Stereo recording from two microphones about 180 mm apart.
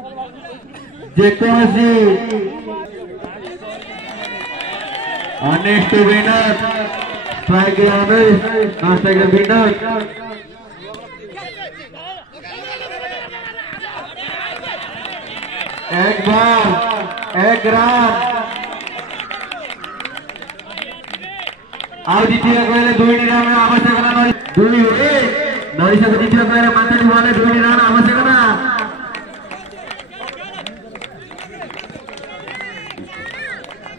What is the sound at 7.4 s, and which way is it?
A man's voice, 40° right (ahead or behind).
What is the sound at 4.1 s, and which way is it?
Run, 35° left (ahead or behind).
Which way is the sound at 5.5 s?
40° right (ahead or behind).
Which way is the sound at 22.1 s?
40° right (ahead or behind).